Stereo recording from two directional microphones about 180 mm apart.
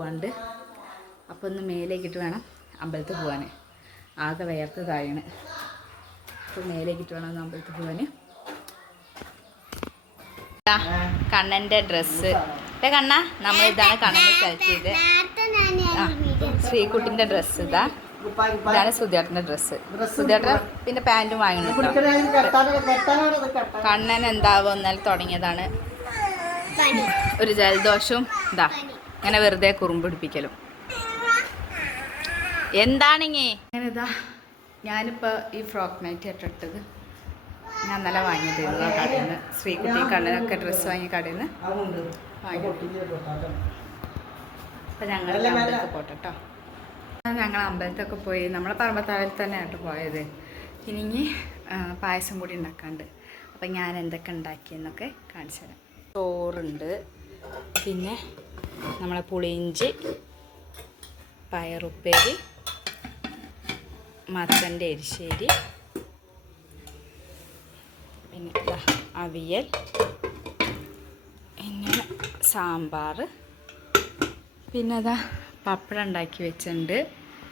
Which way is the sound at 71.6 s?
10° right (ahead or behind).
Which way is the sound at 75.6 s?
5° right (ahead or behind).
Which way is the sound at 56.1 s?
Centre (ahead or behind).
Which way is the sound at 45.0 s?
10° right (ahead or behind).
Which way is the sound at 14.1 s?
60° right (ahead or behind).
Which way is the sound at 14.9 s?
70° right (ahead or behind).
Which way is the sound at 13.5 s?
45° right (ahead or behind).